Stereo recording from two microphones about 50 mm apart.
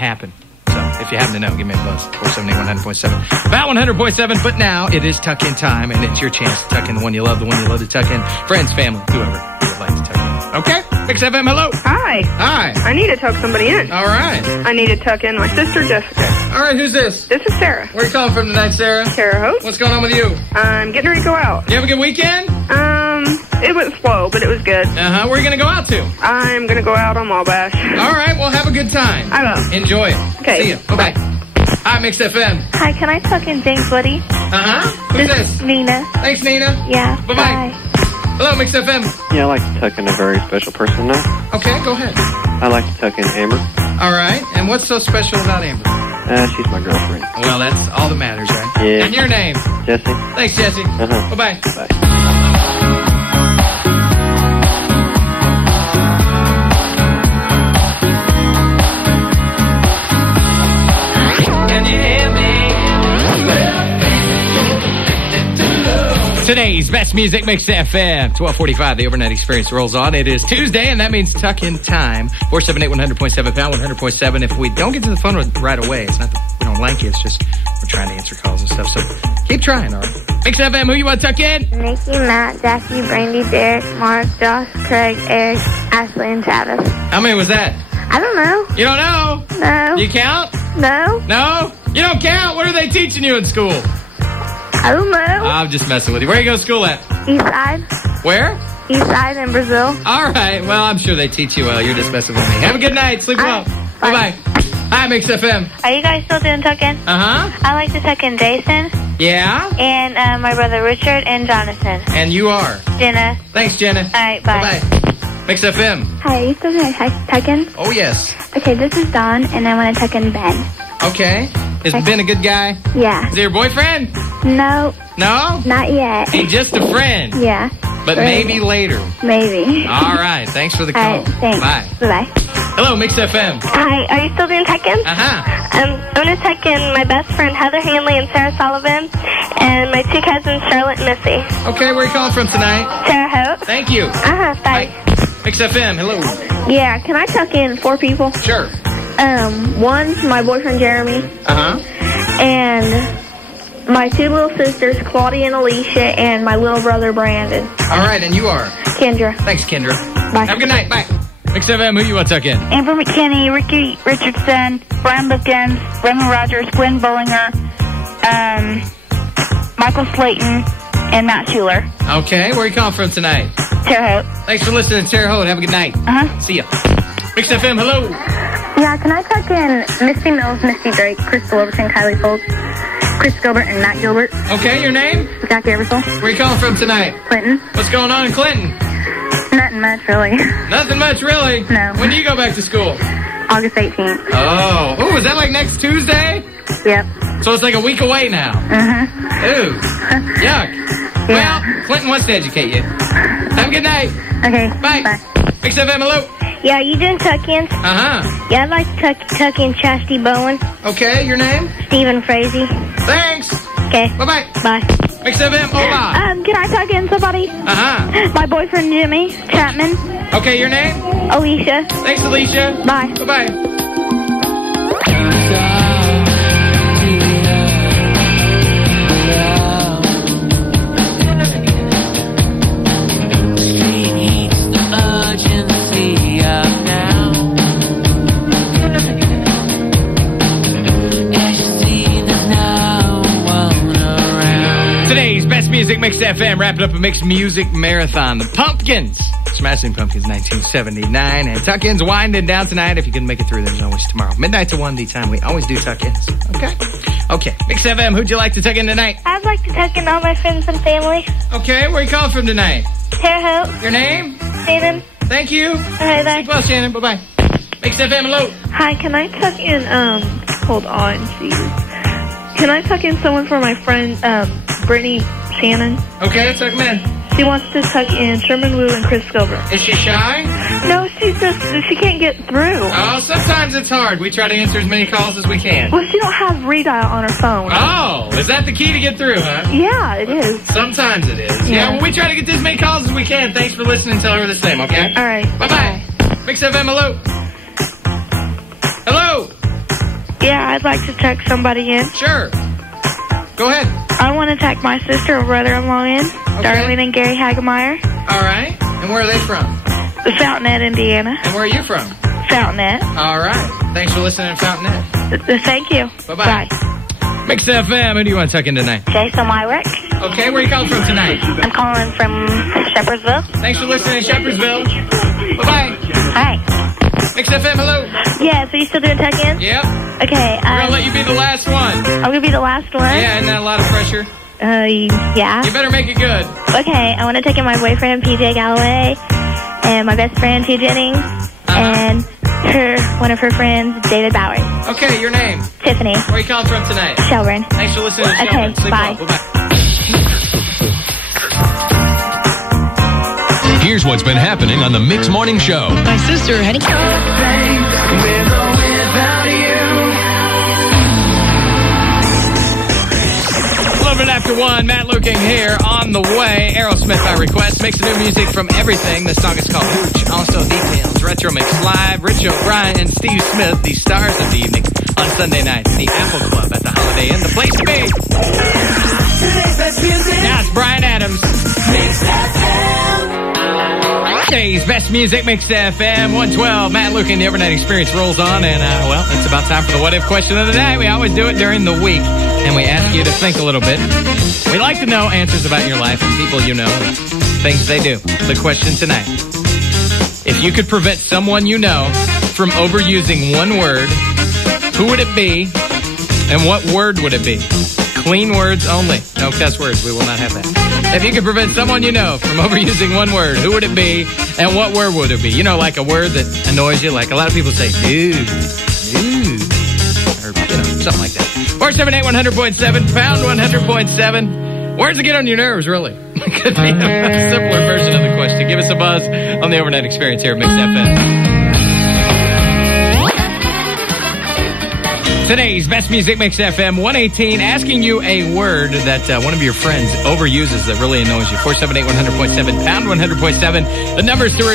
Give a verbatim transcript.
happen. So if you happen to know, give me a buzz. four seven eight, one hundred point seven. About one hundred point seven, but now it is tuck-in time, and it's your chance to tuck in the one you love, the one you love to tuck in. Friends, family, whoever you would like to tuck in. Okay? Mix F M, hello. Hi. Hi. I need to tuck somebody in. All right. I need to tuck in my sister, Jessica. All right, who's this? This is Sarah. Where are you calling from tonight, Sarah? Terre Haute. What's going on with you? I'm getting ready to go out. You have a good weekend? Um, it was slow, but it was good. Uh-huh. Where are you going to go out to? I'm going to go out on Wabash. All right, well, have a good time. I will. Enjoy it. Okay. See you. Bye-bye. Hi, Mixed F M. Hi, can I tuck in James Woody? Uh-huh. Who's this? this? Nina. Thanks, Nina. Yeah. Bye-bye. Bye. Hello, Mixed F M. Yeah, I like to tuck in a very special person now. Okay, go ahead. I like to tuck in Amber. All right. And what's so special about Amber? Uh, she's my girlfriend. Well, that's all that matters, right? Yeah. And your name? Jesse. Thanks, Jesse. Uh-huh. Bye-bye. Bye. Today's best music Mixed F M. twelve forty-five, the overnight experience rolls on. It is Tuesday, and that means tuck-in time. four seven eight, one hundred point seven, pound one hundred point seven. If we don't get to the phone right away, it's not that we don't like you, it's just we're trying to answer calls and stuff. So keep trying, all right? Mixed F M, who you want to tuck in? Nikki, Matt, Jackie, Brandy, Derek, Mark, Josh, Craig, Eric, Ashley, and Travis. How many was that? I don't know. You don't know? No. Do you count? No. No? You don't count? What are they teaching you in school? I don't know. I'm just messing with you. Where you go to school at? Eastside. Where? Eastside in Brazil. All right. Well, I'm sure they teach you well. You're just messing with me. Have a good night. Sleep well. Bye-bye. Hi, Mix F M. Are you guys still doing tuck-in? Uh-huh. I like to tuck in Jason. Yeah? And uh, my brother Richard and Jonathan. And you are? Jenna. Thanks, Jenna. All right, bye. Bye-bye. Mix F M. Hi, are you still doing tuck-in? Oh, yes. Okay, this is Dawn, and I want to tuck in Ben. Okay. Is Ben a good guy? Yeah. Is he your boyfriend? No. No? Not yet. He's just a friend? Yeah. But right. Maybe later? Maybe. All right. Thanks for the call. All right, thanks. Bye. Bye-bye. Hello, Mix F M. Hi. Are you still doing tuck-in? Uh-huh. Um, I'm going to tuck in my best friend Heather Hanley and Sarah Sullivan and my two cousins Charlotte and Missy. Okay. Where are you calling from tonight? Terre Haute. Thank you. Uh-huh. Bye. Bye. Mix F M. Hello. Yeah. Can I tuck in four people? Sure. Um, one's my boyfriend, Jeremy. Uh-huh. And my two little sisters, Claudia and Alicia, and my little brother, Brandon. All right, and you are? Kendra. Thanks, Kendra. Bye. Have a good night. Bye. Mix F M, who you want to tuck in? Amber McKinney, Ricky Richardson, Brian Bookends, Raymond Rogers, Gwen Bollinger, um, Michael Slayton, and Matt Schuler. Okay, where are you calling from tonight? Terre Haute. Thanks for listening to Terre Haute. Have a good night. Uh-huh. See ya. Mix F M, hello. Yeah, can I tuck in Misty Mills, Misty Drake, Crystal Overton, Kylie Foltz, Chris Gilbert, and Matt Gilbert? Okay, your name? Jack Eversole. Where are you calling from tonight? Clinton. What's going on in Clinton? Nothing much, really. Nothing much, really? No. When do you go back to school? August eighteenth. Oh. Ooh, is that like next Tuesday? Yep. So it's like a week away now? Mm-hmm. Ooh. Yuck. Yeah. Well, Clinton wants to educate you. Have a good night. Okay. Bye. Bye. Mix F M, hello. Yeah, you doing tuck-ins? Uh-huh. Yeah, I'd like to tuck, tuck in Chastity Bowen. Okay, your name? Stephen Frazee. Thanks. Okay. Bye-bye. Bye. Mix F M, hola. Um, can I tuck in somebody? Uh-huh. My boyfriend, Jimmy Chapman. Okay, your name? Alicia. Thanks, Alicia. Bye. Bye-bye. Music Mix F M, wrapping up a mixed music marathon. The Pumpkins, Smashing Pumpkins, nineteen seventy-nine. And Tuck-In's winding down tonight. If you can make it through, there's always tomorrow. Midnight to one, the time we always do Tuck-Ins. Okay? Okay. Mix F M, who'd you like to tuck in tonight? I'd like to tuck in all my friends and family. Okay, where are you calling from tonight? Terre Haute. Your name? Shannon. Thank you. Okay, bye. Keep well, Shannon. Bye-bye. Mix F M, hello. Hi, can I tuck in, um, hold on, jeez. Can I tuck in someone for my friend, um, Brittany Shannon? Okay, let's tuck them in. She wants to tuck in Sherman Wu and Chris Gilbert. Is she shy? No, she's just, she can't get through. Oh, sometimes it's hard. We try to answer as many calls as we can. Well, she don't have redial on her phone. Oh, is that the key to get through, huh? Yeah, it is. Sometimes it is. Yeah, yeah, well, we try to get as many calls as we can. Thanks for listening. Tell her the same, okay? All right. Bye-bye. Bye. Mix F M, hello. Hello. Yeah, I'd like to tuck somebody in. Sure. Go ahead. I want to tuck my sister and brother-in-law in, okay. Darlene and Gary Hagemeyer. All right. And where are they from? Fountainette, Indiana. And where are you from? Fountainette. All right. Thanks for listening, Fountainette. Th Thank you. Bye-bye. Bye. Mix F M, who do you want to tuck in tonight? Jason Myrick. Okay, where are you calling from tonight? I'm calling from Shepherdsville. Thanks for listening, Shepherdsville. Bye-bye. Hi. Mix F M, hello. Yeah, so you still doing tuck-in? Yep. Okay. Um, We're going to let you be the last one. I'm going to be the last one? Yeah, isn't that a lot of pressure? Uh, yeah. You better make it good. Okay, I want to tuck in my boyfriend, P J Galloway, and my best friend, T. Jennings, uh-huh. and her, one of her friends, David Bowers. Okay, your name? Tiffany. Where are you calling from tonight? Shelburne. Thanks for listening to Shelburne. Okay, Sleep bye. Well. Bye-bye. Here's what's been happening on the Mix Morning Show. My sister, Henny. A little bit after one, Matt Luking here on the way. Aerosmith by request makes new music from everything. The song is called Hooch. Also details. Retro Mix Live. Rich O'Brien and Steve Smith, the stars of the evening, on Sunday night. The Apple Club at the Holiday Inn. The place to be. Now it's Brian Adams. Mix F M. Today's best music, Mix F M one twelve. Matt Luking, the Overnight Experience rolls on, and uh, well, it's about time for the What If question of the night. We always do it during the week, and we ask you to think a little bit. We like to know answers about your life and people you know, and things they do. The question tonight: if you could prevent someone you know from overusing one word, who would it be, and what word would it be? Clean words only. No cuss words. We will not have that. If you could prevent someone you know from overusing one word, who would it be, and what word would it be? You know, like a word that annoys you. Like a lot of people say, dude, dude, or, you know, something like that. four seven eight, one hundred point seven, pound one hundred point seven. Words that get on your nerves, really. Could be a simpler version of the question. Give us a buzz on the Overnight Experience here at Mix F M. Today's best music, Mix F M one eighteen, asking you a word that uh, one of your friends overuses that really annoys you. four seven eight, one hundred point seven, pound one hundred point seven. The numbers to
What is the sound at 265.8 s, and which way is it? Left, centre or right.
Speech, right.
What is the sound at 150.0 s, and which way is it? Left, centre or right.
A woman's voice, right.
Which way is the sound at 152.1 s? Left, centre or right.
Right.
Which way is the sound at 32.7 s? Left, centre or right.
Right.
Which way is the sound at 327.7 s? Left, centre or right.
Right.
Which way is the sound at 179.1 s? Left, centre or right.
Right.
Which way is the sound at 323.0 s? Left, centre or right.
Right.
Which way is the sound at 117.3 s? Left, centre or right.
Right.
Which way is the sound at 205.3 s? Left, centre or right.
Right.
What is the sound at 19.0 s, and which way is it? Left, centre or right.
Speech, right.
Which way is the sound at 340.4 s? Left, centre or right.
Right.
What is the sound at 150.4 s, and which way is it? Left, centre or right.
Speech, right.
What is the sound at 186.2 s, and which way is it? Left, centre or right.
Speech, right.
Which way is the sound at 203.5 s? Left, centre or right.
Right.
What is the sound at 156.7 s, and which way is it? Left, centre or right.
A woman's voice, right.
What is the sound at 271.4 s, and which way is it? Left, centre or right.
Music, right.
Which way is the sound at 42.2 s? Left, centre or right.
Right.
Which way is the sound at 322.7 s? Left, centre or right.
Right.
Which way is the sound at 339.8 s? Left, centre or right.
Right.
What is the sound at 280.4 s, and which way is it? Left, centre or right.
Music, right.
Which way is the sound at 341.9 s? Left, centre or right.
Right.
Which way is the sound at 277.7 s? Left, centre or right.
Right.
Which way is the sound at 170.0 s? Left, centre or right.
Right.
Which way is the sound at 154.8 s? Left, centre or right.
Right.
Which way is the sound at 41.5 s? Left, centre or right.
Right.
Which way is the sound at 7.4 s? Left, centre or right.
Right.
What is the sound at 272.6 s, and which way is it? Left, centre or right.
Speech, right.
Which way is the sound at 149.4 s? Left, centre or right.
Right.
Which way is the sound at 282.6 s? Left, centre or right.
Right.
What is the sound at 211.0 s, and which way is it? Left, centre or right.
Speech, right.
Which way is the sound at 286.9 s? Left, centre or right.
Right.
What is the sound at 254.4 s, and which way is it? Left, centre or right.
Speech, right.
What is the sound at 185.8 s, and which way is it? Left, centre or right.
Speech, right.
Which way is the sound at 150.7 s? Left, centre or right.
Right.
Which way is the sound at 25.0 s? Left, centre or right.
Right.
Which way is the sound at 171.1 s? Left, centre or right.
Right.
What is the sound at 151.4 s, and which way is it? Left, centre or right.
Music, right.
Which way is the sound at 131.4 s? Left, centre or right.
Right.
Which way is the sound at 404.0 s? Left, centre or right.
Right.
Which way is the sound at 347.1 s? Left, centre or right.
Right.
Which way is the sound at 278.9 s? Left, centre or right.
Right.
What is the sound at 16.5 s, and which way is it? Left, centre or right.
Speech, right.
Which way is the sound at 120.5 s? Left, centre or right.
Right.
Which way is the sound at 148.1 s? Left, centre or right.
Right.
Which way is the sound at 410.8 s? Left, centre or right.
Right.